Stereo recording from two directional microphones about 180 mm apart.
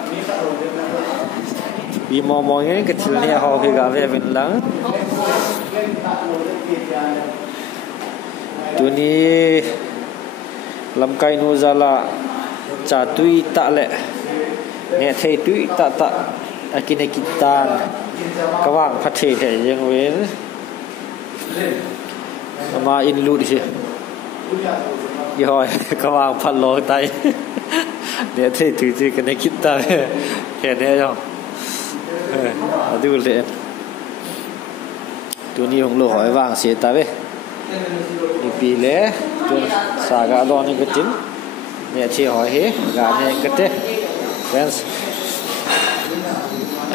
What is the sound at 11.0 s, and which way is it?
Speech, 20° left (ahead or behind).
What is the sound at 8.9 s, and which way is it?
Speech, 20° left (ahead or behind).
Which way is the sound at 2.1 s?
25° left (ahead or behind).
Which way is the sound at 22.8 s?
15° left (ahead or behind).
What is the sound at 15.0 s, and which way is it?
Speech, 15° left (ahead or behind).